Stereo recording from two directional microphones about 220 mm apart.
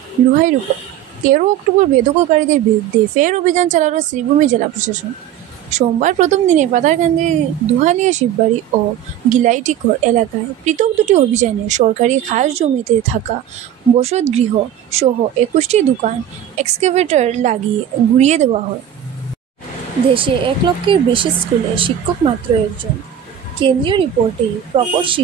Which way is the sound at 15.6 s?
30° right (ahead or behind).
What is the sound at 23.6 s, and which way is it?
Speech, 20° right (ahead or behind).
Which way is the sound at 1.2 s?
35° right (ahead or behind).